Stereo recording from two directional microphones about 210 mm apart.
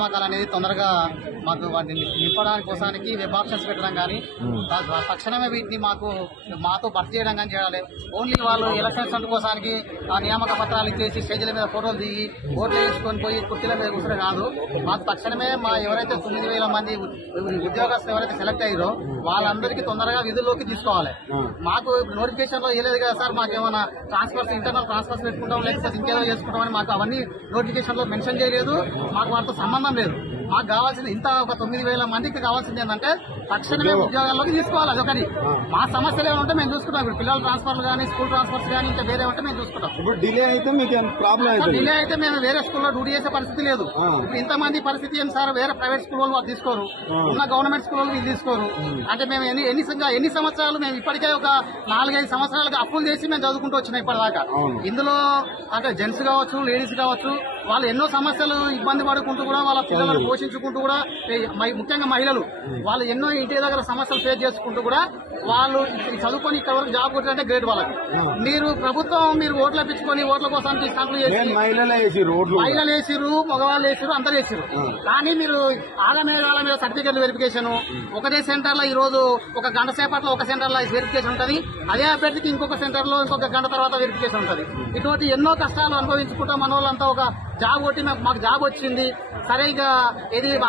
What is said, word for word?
అనేది తొందరగా మాకు వాటిని నింపడానికి కోసానికి వెబ్ ఆప్షన్స్ పెట్టడం కానీ తక్షణమే వీటిని మాకు మాతో భర్తీ చేయడం కానీ చేయాలి. ఓన్లీ వాళ్ళు ఎలక్షన్స్ కోసానికి ఆ నియామక పత్రాలు ఇచ్చేసి స్టేజ్ల మీద ఫోటోలు దిగి ఓట్లు వేసుకొని పోయి కుర్చీల మీద కూర్చొని కాదు. మాకు తక్షణమే మా ఎవరైతే తొమ్మిది వేల మంది ఉద్యోగస్తులు ఎవరైతే సెలెక్ట్ అయ్యారో వాళ్ళందరికీ తొందరగా విధుల్లోకి తీసుకోవాలి. మాకు నోటిఫికేషన్ లో ఏలేదు కదా సార్, మాకేమన్నా ట్రాన్స్ఫర్స్ ఇంటర్నల్ ట్రాన్స్ఫర్స్ పెట్టుకుంటాం లేకపోతే ఇంకేదో చేసుకుంటామని మాకు అవన్నీ నోటిఫికేషన్ లో మెన్షన్ చేయలేదు. మాకు వాటితో సంబంధం లేదు. మాకు కావాల్సింది ఇంత ఒక తొమ్మిది వేల మందికి కావాల్సింది ఏంటంటే తక్షణమే ఉద్యోగాల్లోకి తీసుకోవాలి. అదొకటి. మా సమస్యలు ఏమైనా ఉంటే మేము చూసుకుంటాం. ఇప్పుడు పిల్లల ట్రాన్స్ఫర్లు కానీ స్కూల్ ట్రాన్స్ఫర్స్ కానీ ఇంకా వేరే ఉంటే మేము చూసుకుంటాం. ఇప్పుడు డిలే అయితే మీకు ప్రాబ్లం డిలే అయితే మేము వేరే స్కూల్లో డ్యూటీ చేసే పరిస్థితి లేదు. ఇప్పుడు ఇంతమంది పరిస్థితి ఏం సార్, వేరే ప్రైవేట్ స్కూల్ వాళ్ళు తీసుకోరు, ఉన్న గవర్నమెంట్ స్కూల్ వాళ్ళు తీసుకోరు. అంటే మేము ఎన్ని ఎన్ని ఎన్ని సంవత్సరాలు మేము ఇప్పటికే ఒక నాలుగైదు సంవత్సరాలుగా అప్పులు చేసి మేము చదువుకుంటూ వచ్చినాం ఇప్పటిదాకా. ఇందులో అంటే జెంట్స్ కావచ్చు లేడీస్ కావచ్చు వాళ్ళు ఎన్నో సమస్యలు ఇబ్బంది పడుకుంటూ కూడా వాళ్ళ పిల్లలను పోషించుకుంటూ కూడా ముఖ్యంగా మహిళలు వాళ్ళు ఎన్నో ఇంటి దగ్గర సమస్యలు ఫేస్ చేసుకుంటూ కూడా వాళ్ళు చదువుకొని ఇక్కడ వరకు జాబ్ కొట్టాలంటే గ్రేట్. వాళ్ళకి మీరు ప్రభుత్వం మీరు ఓట్లు ఇప్పించుకొని ఓట్ల కోసం మహిళలు వేసిరు, మగవాళ్ళు వేసిరు, అందరు వేసిరు. కానీ మీరు ఆడమేళాల మీద సర్టిఫికెట్ల వెరిఫికేషన్ ఒకటే సెంటర్ లో ఈ రోజు ఒక గంట సేపట్లో ఒక సెంటర్ లో వెరిఫికేషన్ ఉంటుంది. అదే అభ్యర్థికి ఇంకొక సెంటర్ లో ఇంకొక గంట తర్వాత వెరిఫికేషన్ ఉంటుంది. ఇటువంటి ఎన్నో కష్టాలు అనుభవించుకుంటా మన వాళ్ళంతా ఒక జాబ్ కొట్టి మాకు జాబ్ వచ్చింది సరే ఇక ఇది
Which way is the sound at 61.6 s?
5° right (ahead or behind).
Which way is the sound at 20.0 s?
5° right (ahead or behind).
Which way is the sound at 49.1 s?
5° right (ahead or behind).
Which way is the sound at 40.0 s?
35° right (ahead or behind).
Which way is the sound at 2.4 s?
20° right (ahead or behind).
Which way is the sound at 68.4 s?
5° right (ahead or behind).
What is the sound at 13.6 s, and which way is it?
A man's voice, 5° right (ahead or behind).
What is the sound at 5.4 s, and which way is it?
A man's voice, 30° right (ahead or behind).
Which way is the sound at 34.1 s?
5° right (ahead or behind).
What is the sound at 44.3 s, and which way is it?
A man's voice, centre (ahead or behind).